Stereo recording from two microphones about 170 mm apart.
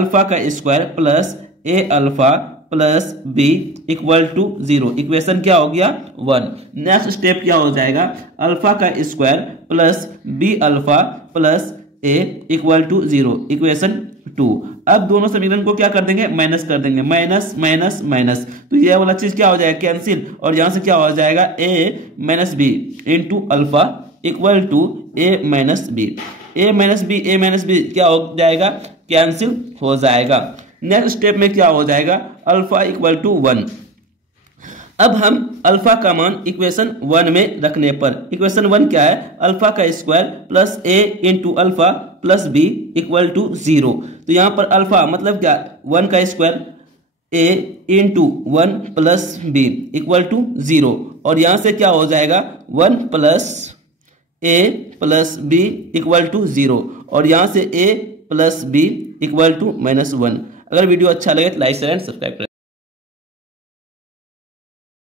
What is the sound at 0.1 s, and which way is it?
Speech, 45° right (ahead or behind).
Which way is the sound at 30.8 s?
55° right (ahead or behind).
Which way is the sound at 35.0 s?
45° right (ahead or behind).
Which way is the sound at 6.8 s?
55° right (ahead or behind).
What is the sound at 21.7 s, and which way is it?
A man's voice, 50° right (ahead or behind).